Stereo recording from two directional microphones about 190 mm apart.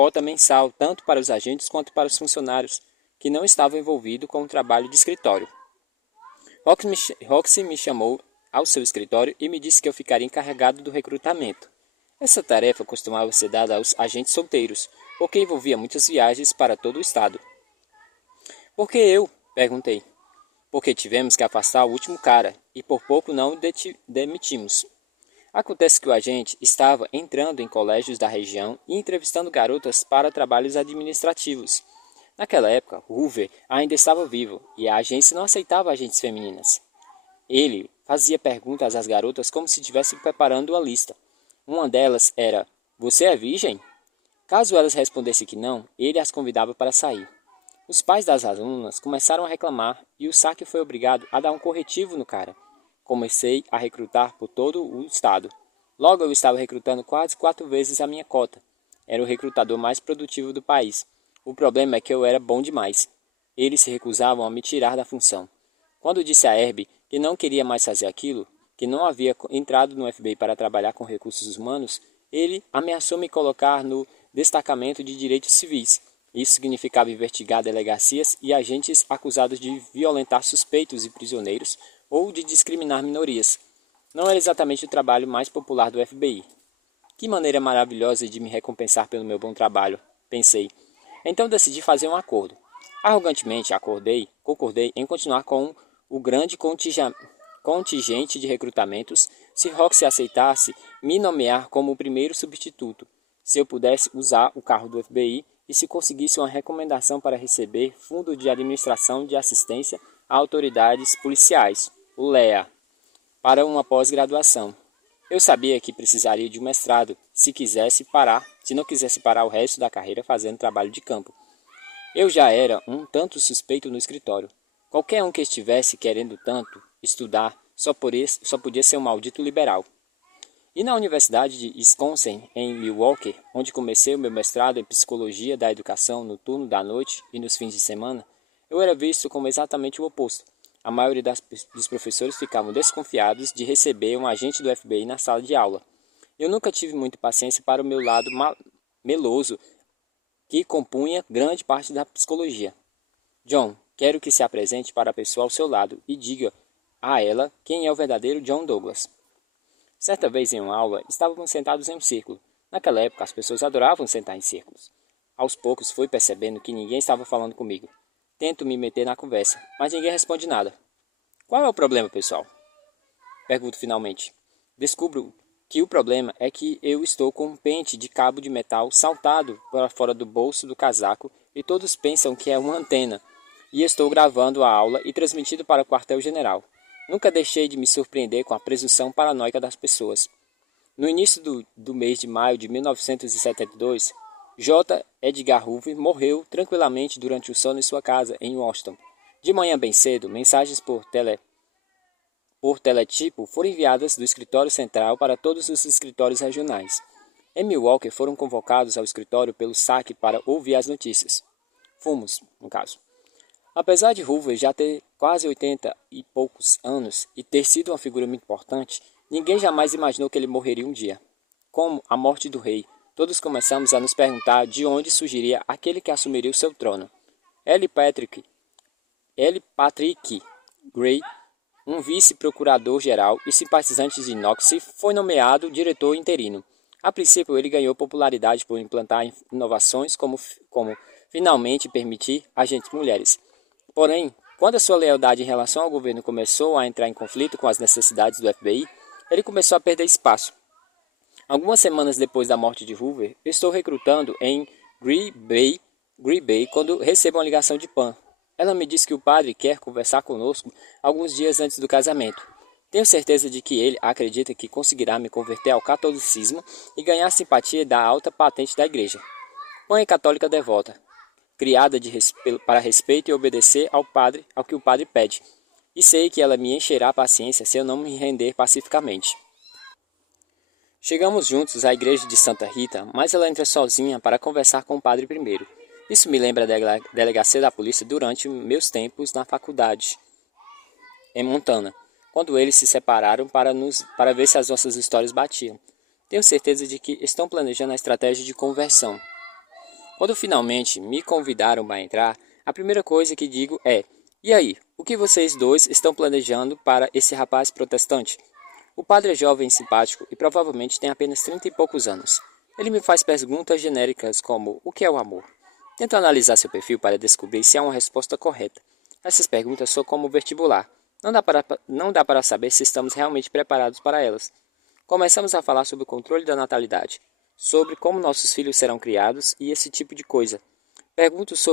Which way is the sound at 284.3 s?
50° left (ahead or behind).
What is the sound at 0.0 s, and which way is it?
Speech, 45° left (ahead or behind).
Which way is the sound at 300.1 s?
45° left (ahead or behind).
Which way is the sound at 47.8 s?
40° left (ahead or behind).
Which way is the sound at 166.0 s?
40° left (ahead or behind).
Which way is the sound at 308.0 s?
50° left (ahead or behind).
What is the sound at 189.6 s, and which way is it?
Speech, 40° left (ahead or behind).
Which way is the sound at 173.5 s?
40° left (ahead or behind).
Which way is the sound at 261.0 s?
45° left (ahead or behind).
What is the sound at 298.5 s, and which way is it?
Speech, 30° left (ahead or behind).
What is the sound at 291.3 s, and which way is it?
Speech, 45° left (ahead or behind).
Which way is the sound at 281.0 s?
45° left (ahead or behind).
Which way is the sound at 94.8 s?
40° left (ahead or behind).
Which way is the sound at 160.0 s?
40° left (ahead or behind).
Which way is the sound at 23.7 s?
40° left (ahead or behind).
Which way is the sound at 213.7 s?
35° left (ahead or behind).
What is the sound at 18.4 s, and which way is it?
A man's voice, 45° left (ahead or behind).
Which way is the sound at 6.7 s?
45° left (ahead or behind).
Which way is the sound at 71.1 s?
40° left (ahead or behind).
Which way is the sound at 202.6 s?
40° left (ahead or behind).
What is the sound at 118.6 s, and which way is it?
Speech, 40° left (ahead or behind).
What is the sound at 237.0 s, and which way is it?
Speech, 40° left (ahead or behind).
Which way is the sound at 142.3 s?
40° left (ahead or behind).